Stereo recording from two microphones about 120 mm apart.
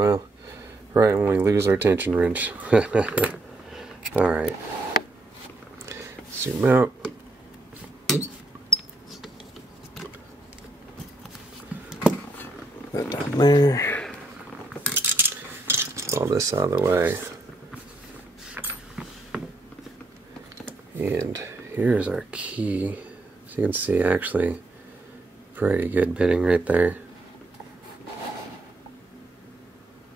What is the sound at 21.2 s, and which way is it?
Speech, 25° right (ahead or behind).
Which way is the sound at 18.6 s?
15° right (ahead or behind).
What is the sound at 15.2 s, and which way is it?
Cutlery, 20° right (ahead or behind).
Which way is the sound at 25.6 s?
15° right (ahead or behind).